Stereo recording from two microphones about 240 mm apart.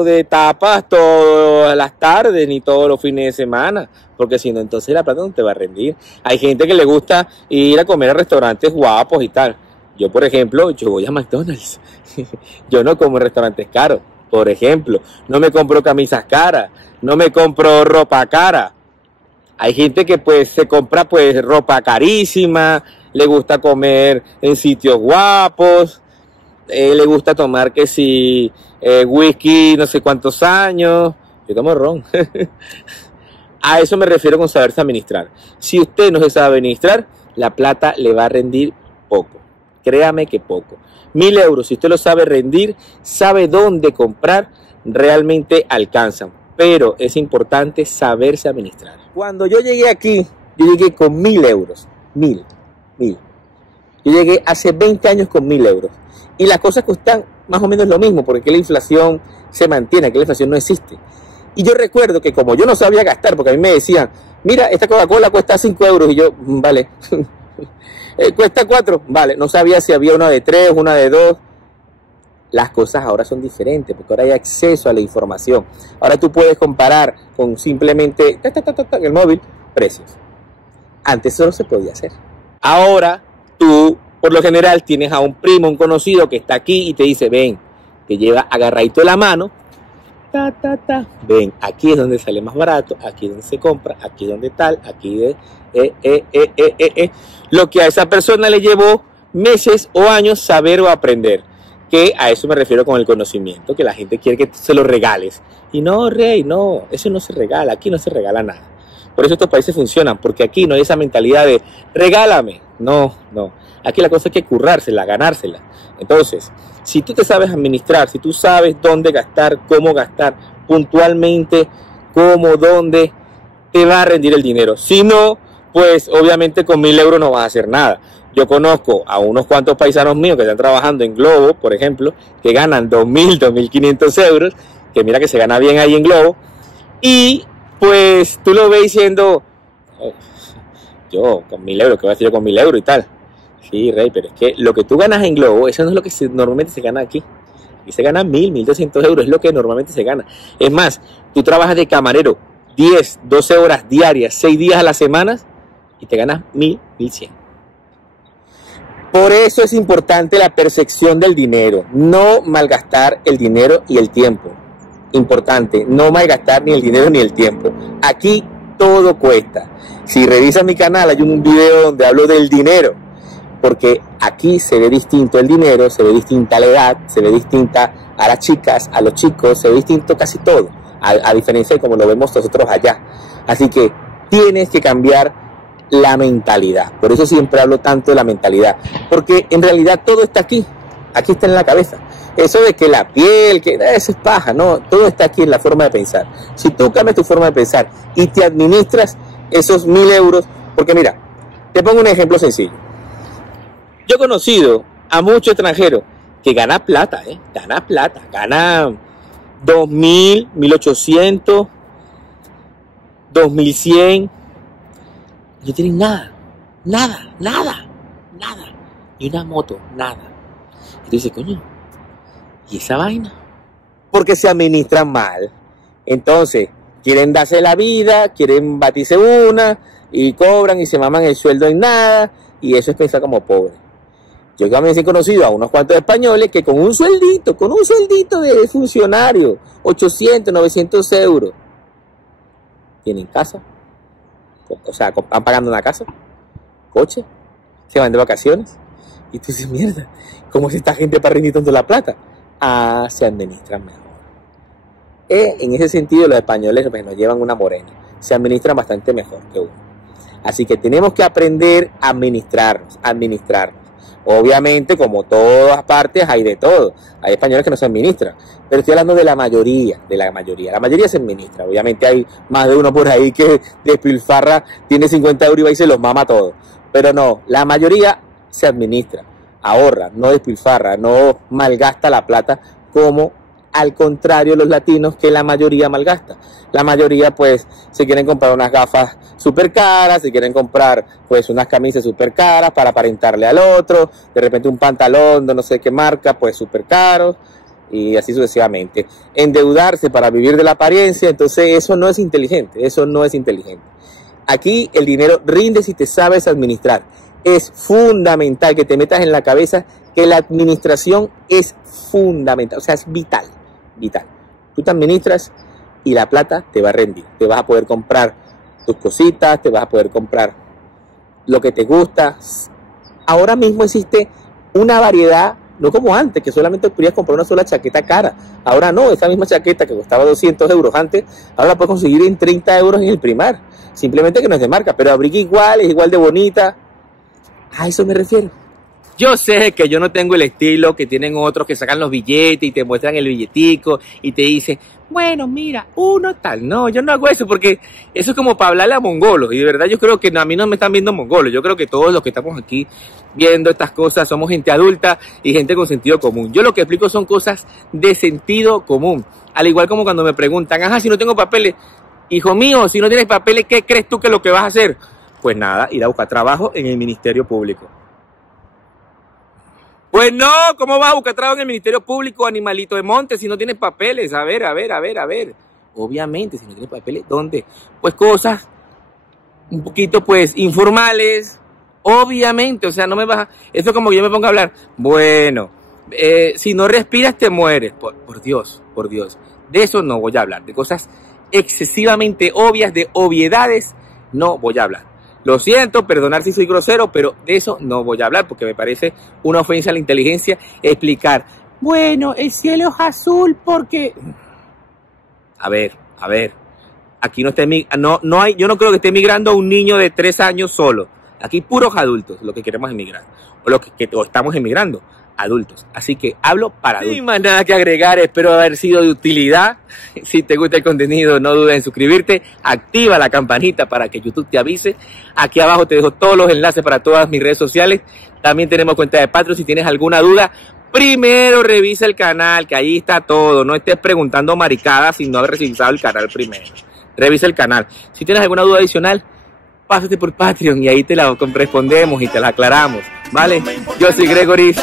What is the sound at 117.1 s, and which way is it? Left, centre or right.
A man's voice, centre.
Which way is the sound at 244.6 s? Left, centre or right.
Centre.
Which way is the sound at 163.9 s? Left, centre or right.
Centre.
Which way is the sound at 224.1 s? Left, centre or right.
Centre.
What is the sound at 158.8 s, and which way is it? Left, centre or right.
Speech, centre.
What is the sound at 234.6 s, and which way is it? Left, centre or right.
A man's voice, centre.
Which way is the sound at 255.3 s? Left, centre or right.
Centre.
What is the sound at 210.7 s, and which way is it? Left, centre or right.
A man's voice, centre.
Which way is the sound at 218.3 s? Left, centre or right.
Centre.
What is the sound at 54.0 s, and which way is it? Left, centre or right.
Speech, centre.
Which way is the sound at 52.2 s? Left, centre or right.
Left.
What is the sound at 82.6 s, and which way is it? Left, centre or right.
A man's voice, centre.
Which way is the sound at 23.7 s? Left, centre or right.
Centre.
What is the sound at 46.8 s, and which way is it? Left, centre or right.
Speech, centre.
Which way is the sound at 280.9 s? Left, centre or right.
Left.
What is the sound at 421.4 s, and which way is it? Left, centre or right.
Speech, centre.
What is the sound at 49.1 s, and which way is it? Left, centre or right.
Speech, centre.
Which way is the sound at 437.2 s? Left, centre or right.
Centre.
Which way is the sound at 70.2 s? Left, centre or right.
Centre.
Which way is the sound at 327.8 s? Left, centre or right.
Centre.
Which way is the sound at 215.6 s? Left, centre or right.
Centre.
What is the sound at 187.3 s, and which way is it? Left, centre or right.
Speech, centre.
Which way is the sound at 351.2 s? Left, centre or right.
Centre.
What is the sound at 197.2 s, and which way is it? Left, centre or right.
Speech, left.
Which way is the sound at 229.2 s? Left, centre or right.
Left.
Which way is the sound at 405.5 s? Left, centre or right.
Centre.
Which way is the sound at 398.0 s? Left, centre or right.
Centre.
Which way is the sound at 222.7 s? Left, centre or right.
Centre.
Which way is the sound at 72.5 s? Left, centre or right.
Centre.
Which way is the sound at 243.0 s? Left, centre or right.
Centre.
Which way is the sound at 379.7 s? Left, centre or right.
Centre.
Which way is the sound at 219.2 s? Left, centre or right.
Centre.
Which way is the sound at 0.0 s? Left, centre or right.
Centre.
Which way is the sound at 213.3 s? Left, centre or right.
Centre.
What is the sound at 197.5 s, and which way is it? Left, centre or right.
Speech, centre.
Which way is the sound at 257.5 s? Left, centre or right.
Centre.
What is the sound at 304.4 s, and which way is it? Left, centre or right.
A man's voice, centre.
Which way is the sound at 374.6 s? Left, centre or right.
Centre.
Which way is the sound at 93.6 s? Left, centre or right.
Centre.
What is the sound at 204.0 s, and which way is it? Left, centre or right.
A man's voice, centre.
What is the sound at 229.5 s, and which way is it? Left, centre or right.
A man's voice, centre.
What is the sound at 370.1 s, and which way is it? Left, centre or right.
Speech, centre.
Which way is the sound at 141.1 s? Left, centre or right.
Centre.